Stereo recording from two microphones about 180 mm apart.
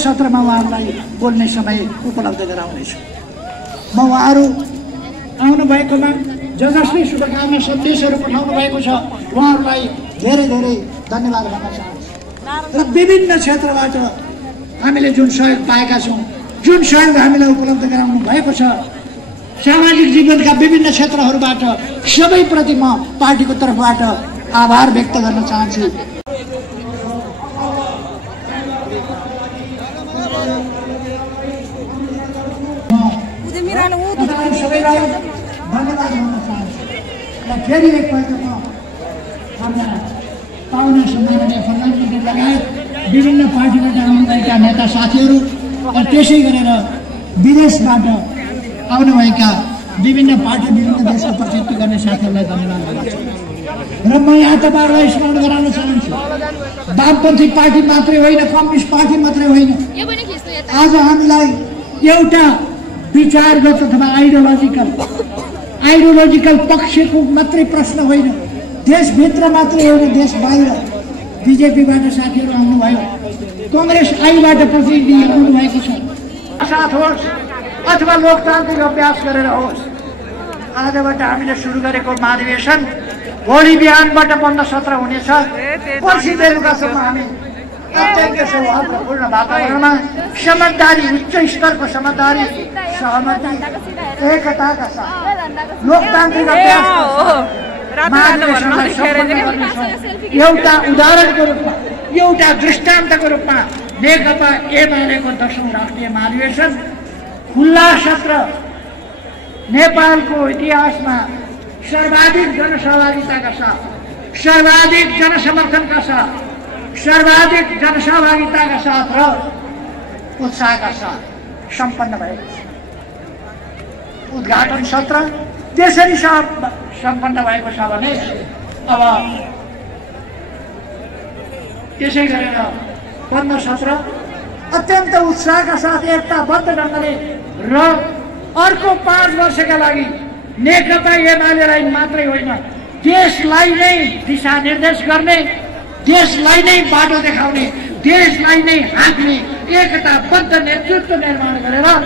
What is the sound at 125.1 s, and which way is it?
A man's voice, 15° left (ahead or behind).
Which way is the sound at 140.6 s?
65° left (ahead or behind).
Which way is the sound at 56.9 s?
55° right (ahead or behind).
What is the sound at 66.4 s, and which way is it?
A man's voice, 65° left (ahead or behind).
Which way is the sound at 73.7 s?
75° left (ahead or behind).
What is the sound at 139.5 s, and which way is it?
A man's voice, 40° left (ahead or behind).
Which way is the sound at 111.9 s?
55° right (ahead or behind).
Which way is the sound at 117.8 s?
60° right (ahead or behind).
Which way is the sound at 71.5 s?
90° left.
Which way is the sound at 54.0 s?
30° right (ahead or behind).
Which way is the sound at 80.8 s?
10° right (ahead or behind).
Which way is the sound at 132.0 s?
45° right (ahead or behind).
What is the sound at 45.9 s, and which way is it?
A man's voice, 35° right (ahead or behind).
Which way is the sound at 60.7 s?
30° right (ahead or behind).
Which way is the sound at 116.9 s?
55° right (ahead or behind).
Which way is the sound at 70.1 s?
35° left (ahead or behind).